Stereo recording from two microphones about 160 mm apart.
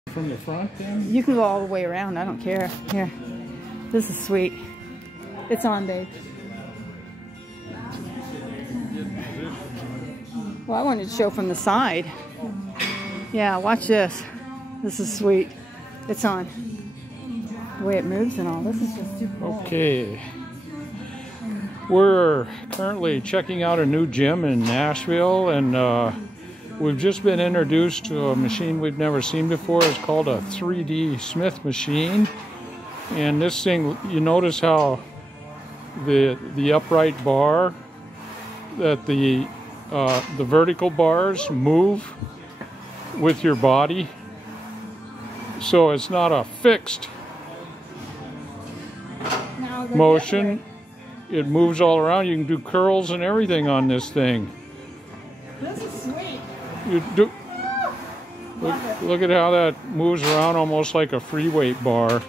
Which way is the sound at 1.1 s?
Centre (ahead or behind).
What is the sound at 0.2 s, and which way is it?
Speech, 30° left (ahead or behind).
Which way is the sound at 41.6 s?
5° left (ahead or behind).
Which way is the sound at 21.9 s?
5° left (ahead or behind).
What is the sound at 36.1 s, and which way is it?
Speech, centre (ahead or behind).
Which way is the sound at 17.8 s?
10° left (ahead or behind).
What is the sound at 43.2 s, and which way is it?
Speech, 5° left (ahead or behind).